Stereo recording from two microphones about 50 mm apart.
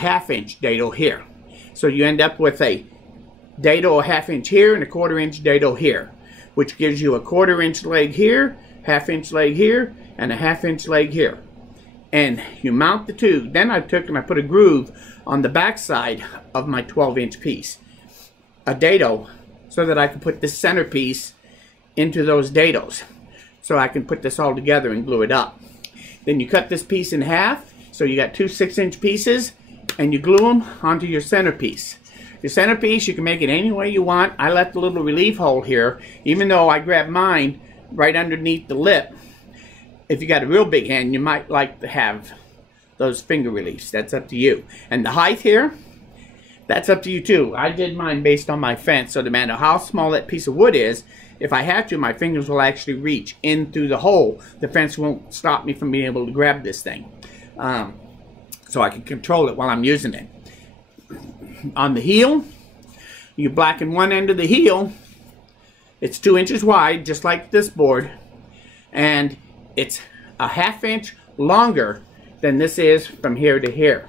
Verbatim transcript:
half inch dado here. So you end up with a dado a half inch here and a quarter inch dado here, which gives you a quarter inch leg here, half inch leg here, and a half inch leg here. And you mount the two. Then I took and I put a groove on the back side of my twelve inch piece, a dado, so that I can put this centerpiece into those dados. So I can put this all together and glue it up. Then you cut this piece in half, so you got two six inch pieces, and you glue them onto your centerpiece. Your centerpiece, you can make it any way you want. I left a little relief hole here, even though I grabbed mine right underneath the lip. If you got a real big hand, you might like to have those finger reliefs. That's up to you. And the height here, that's up to you too. I did mine based on my fence, so no matter how small that piece of wood is, if I have to, my fingers will actually reach in through the hole. The fence won't stop me from being able to grab this thing. Um, so I can control it while I'm using it. On the heel, you blacken one end of the heel. It's two inches wide, just like this board. And it's a half inch longer than this is from here to here.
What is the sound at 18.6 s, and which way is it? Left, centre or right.
Speech, left.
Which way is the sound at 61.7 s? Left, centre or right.
Left.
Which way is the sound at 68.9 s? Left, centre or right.
Left.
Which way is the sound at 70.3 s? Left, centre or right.
Left.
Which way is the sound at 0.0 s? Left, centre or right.
Left.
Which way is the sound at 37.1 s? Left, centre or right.
Left.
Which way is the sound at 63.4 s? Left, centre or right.
Left.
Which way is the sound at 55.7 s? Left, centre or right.
Left.